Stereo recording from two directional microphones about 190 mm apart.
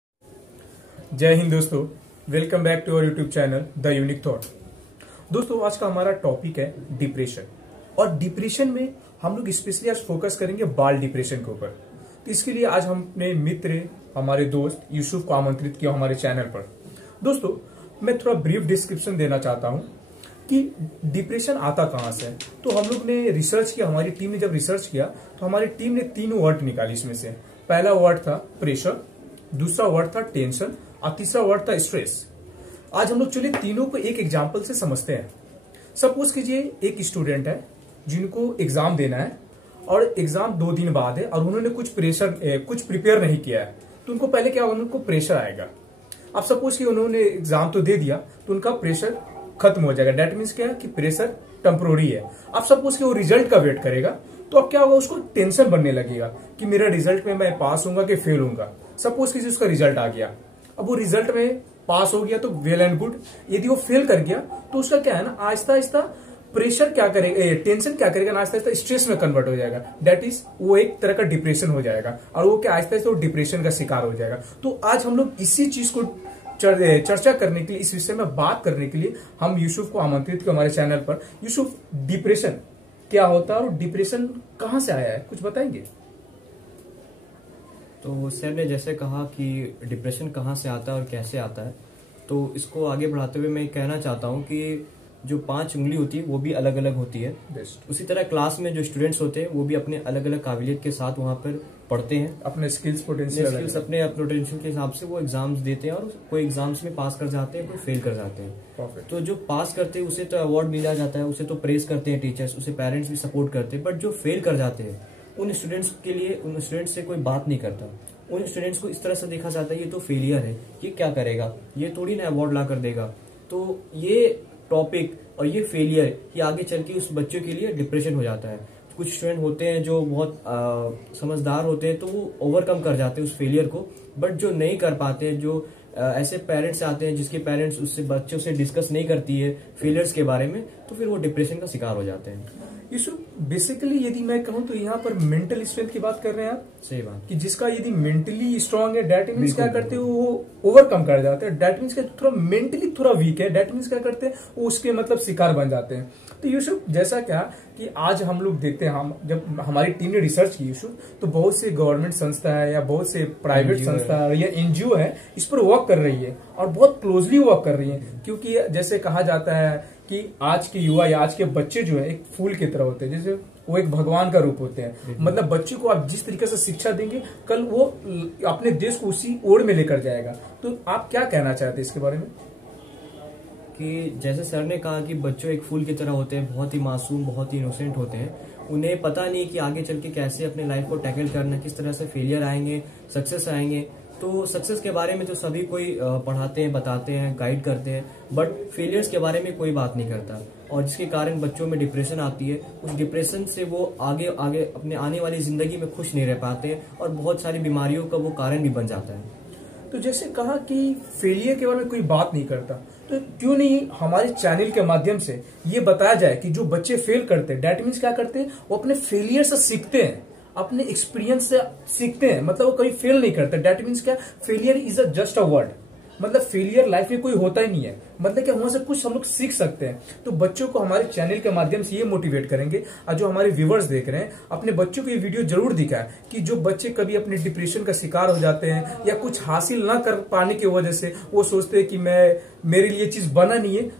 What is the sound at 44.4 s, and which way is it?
Speech, 15° right (ahead or behind).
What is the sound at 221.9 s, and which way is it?
Speech, 10° right (ahead or behind).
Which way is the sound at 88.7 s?
10° left (ahead or behind).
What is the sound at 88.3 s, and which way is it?
Speech, 10° left (ahead or behind).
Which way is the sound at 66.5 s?
15° right (ahead or behind).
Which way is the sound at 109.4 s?
10° left (ahead or behind).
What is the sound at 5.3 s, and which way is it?
A man's voice, 15° right (ahead or behind).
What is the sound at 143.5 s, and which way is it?
Speech, 10° right (ahead or behind).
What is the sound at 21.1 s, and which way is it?
A man's voice, 15° right (ahead or behind).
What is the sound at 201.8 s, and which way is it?
Speech, 10° left (ahead or behind).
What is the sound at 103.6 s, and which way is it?
Speech, 10° left (ahead or behind).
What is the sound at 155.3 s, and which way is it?
Speech, 10° right (ahead or behind).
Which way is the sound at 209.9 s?
10° right (ahead or behind).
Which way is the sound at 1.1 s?
15° right (ahead or behind).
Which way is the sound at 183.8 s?
10° left (ahead or behind).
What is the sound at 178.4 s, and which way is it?
Speech, 10° right (ahead or behind).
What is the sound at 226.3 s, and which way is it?
Speech, 15° right (ahead or behind).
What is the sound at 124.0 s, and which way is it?
Speech, 10° left (ahead or behind).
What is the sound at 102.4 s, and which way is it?
Speech, 15° right (ahead or behind).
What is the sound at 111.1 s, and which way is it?
Speech, 10° left (ahead or behind).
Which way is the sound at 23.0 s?
15° right (ahead or behind).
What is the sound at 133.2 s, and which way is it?
Speech, 10° left (ahead or behind).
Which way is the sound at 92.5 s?
10° left (ahead or behind).